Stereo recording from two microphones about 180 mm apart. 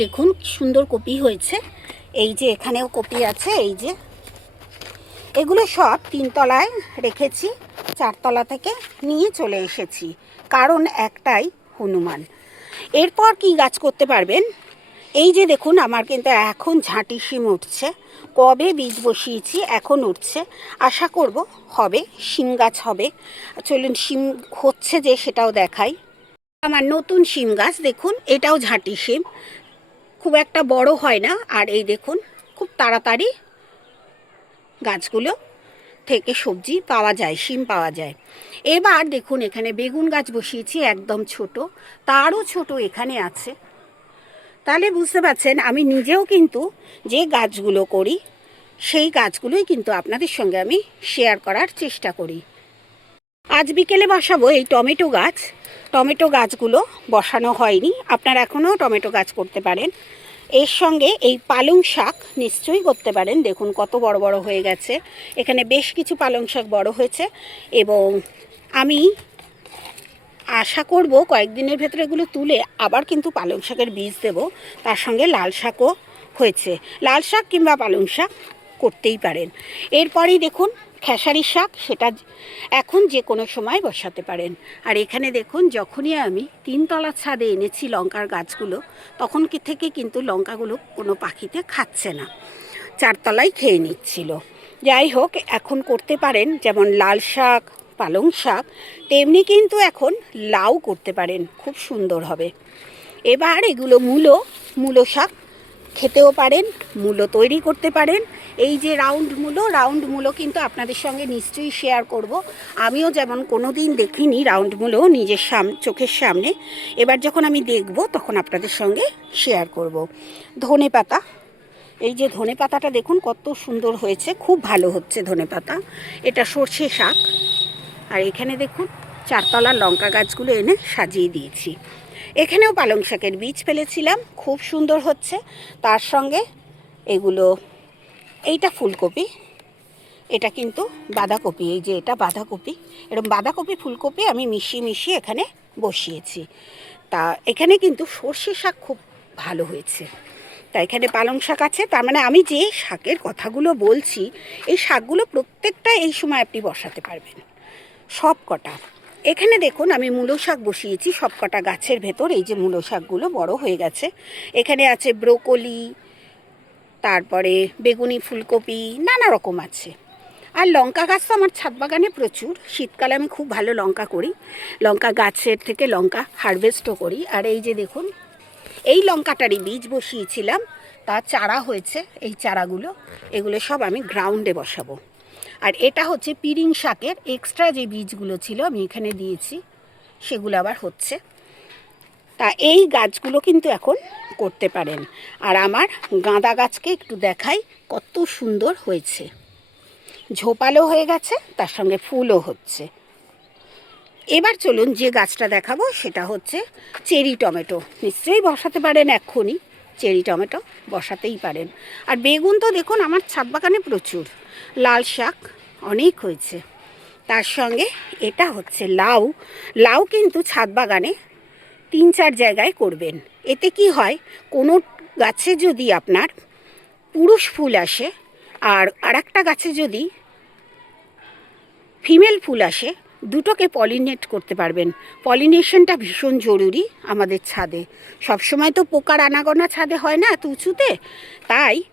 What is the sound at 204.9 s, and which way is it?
Speech, 15° right (ahead or behind).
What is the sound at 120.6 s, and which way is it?
Speech, centre (ahead or behind).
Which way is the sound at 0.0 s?
Centre (ahead or behind).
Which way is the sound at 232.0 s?
5° right (ahead or behind).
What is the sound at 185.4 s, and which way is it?
A woman's voice, 5° left (ahead or behind).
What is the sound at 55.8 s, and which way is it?
Speech, 15° right (ahead or behind).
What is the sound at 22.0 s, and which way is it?
A woman's voice, centre (ahead or behind).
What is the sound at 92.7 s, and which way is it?
A woman's voice, 15° right (ahead or behind).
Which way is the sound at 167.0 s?
5° right (ahead or behind).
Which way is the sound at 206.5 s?
5° left (ahead or behind).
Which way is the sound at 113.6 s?
15° right (ahead or behind).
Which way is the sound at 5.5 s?
5° right (ahead or behind).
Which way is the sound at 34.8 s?
5° left (ahead or behind).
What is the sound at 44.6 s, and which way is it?
Speech, centre (ahead or behind).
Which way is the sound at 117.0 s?
20° right (ahead or behind).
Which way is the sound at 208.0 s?
10° left (ahead or behind).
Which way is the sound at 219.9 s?
10° right (ahead or behind).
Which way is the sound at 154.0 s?
5° left (ahead or behind).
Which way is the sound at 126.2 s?
Centre (ahead or behind).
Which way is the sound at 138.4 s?
5° right (ahead or behind).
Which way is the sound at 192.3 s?
Centre (ahead or behind).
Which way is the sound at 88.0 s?
Centre (ahead or behind).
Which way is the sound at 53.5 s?
5° right (ahead or behind).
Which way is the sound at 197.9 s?
Centre (ahead or behind).